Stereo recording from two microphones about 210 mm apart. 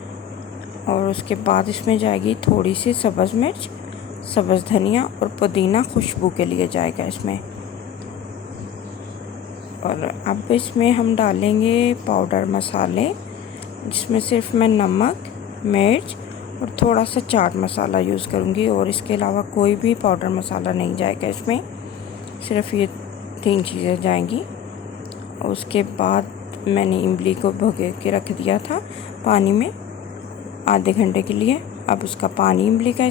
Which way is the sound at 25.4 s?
25° left (ahead or behind).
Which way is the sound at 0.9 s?
30° left (ahead or behind).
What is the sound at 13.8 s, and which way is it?
A woman's voice, 25° left (ahead or behind).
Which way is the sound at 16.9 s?
25° left (ahead or behind).